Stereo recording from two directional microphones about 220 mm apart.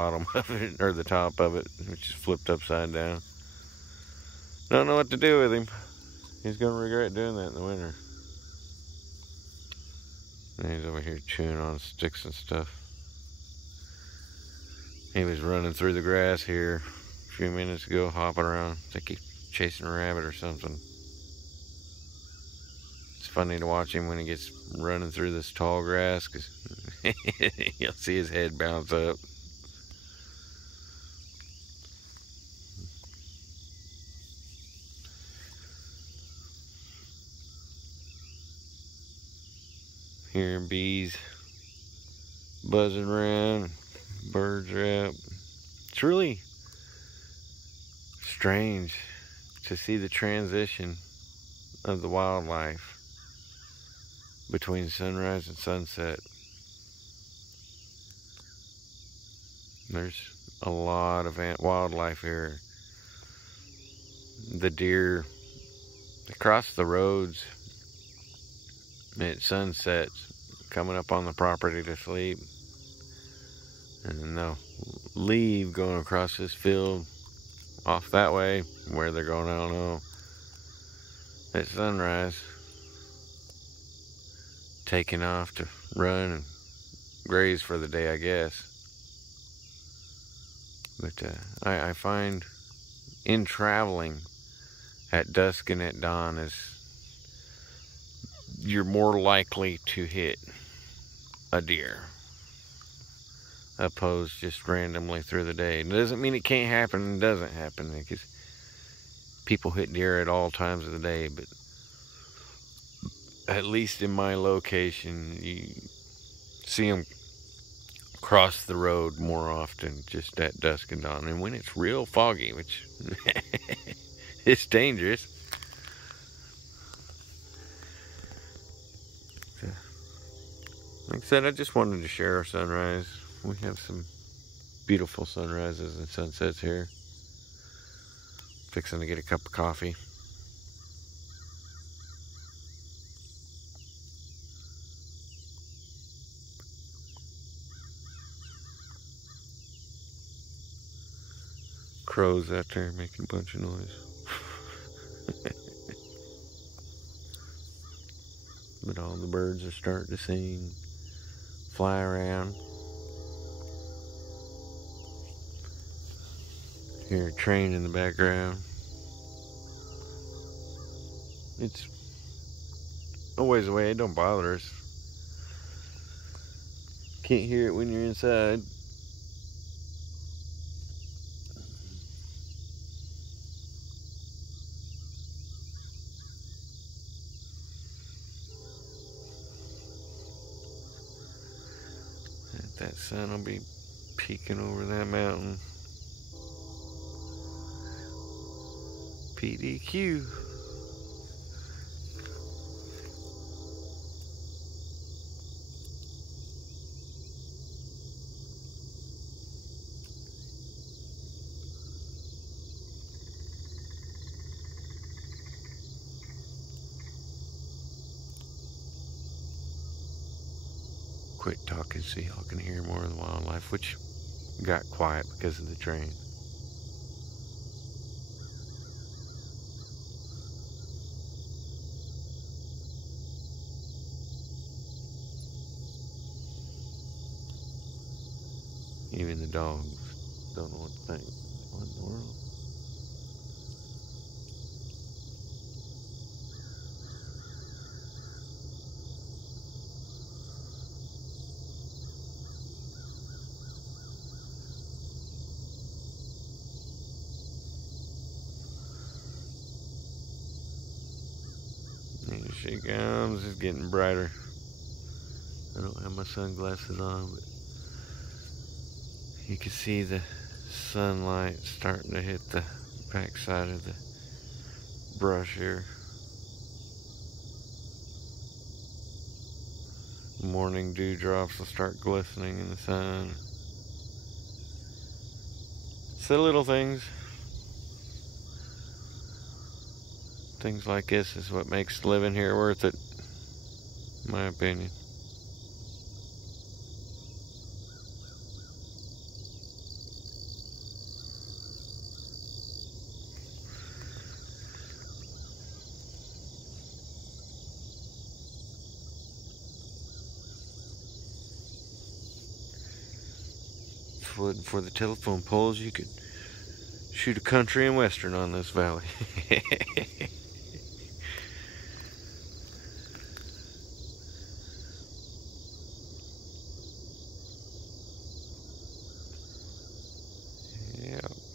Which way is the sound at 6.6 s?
5° left (ahead or behind).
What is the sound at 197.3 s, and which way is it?
Music, 10° left (ahead or behind).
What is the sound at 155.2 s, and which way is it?
Cricket, centre (ahead or behind).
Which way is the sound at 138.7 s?
Centre (ahead or behind).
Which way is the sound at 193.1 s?
35° right (ahead or behind).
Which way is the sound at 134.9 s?
5° right (ahead or behind).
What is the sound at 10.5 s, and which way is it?
Speech, 15° left (ahead or behind).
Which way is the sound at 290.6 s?
Centre (ahead or behind).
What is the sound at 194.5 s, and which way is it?
Cricket, 35° right (ahead or behind).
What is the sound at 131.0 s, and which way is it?
Speech, 5° right (ahead or behind).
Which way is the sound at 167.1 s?
5° left (ahead or behind).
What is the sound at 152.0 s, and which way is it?
Speech, centre (ahead or behind).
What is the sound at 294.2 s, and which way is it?
Speech, centre (ahead or behind).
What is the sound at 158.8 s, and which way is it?
Cricket, 10° left (ahead or behind).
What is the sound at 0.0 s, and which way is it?
Cricket, 10° left (ahead or behind).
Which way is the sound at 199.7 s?
35° right (ahead or behind).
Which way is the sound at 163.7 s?
15° left (ahead or behind).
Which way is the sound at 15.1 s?
Centre (ahead or behind).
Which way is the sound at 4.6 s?
5° left (ahead or behind).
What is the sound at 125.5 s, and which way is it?
Walk, 55° right (ahead or behind).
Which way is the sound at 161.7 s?
5° left (ahead or behind).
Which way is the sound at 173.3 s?
Centre (ahead or behind).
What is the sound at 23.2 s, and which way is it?
Cricket, 5° left (ahead or behind).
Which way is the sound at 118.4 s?
5° left (ahead or behind).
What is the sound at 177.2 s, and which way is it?
Cricket, 55° right (ahead or behind).